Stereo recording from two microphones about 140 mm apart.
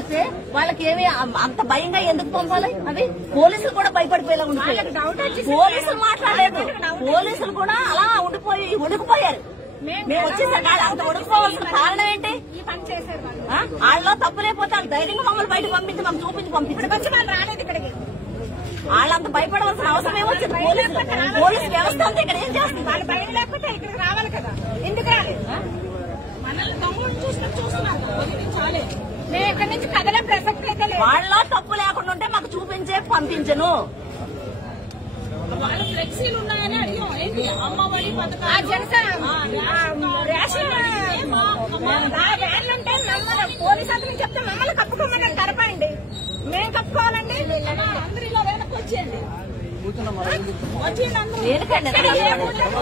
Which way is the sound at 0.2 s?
10° right (ahead or behind).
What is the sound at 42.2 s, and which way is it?
Hubbub, 15° right (ahead or behind).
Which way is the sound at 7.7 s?
15° right (ahead or behind).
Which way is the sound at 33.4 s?
15° right (ahead or behind).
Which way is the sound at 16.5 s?
15° right (ahead or behind).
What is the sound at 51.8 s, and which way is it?
Speech, 15° right (ahead or behind).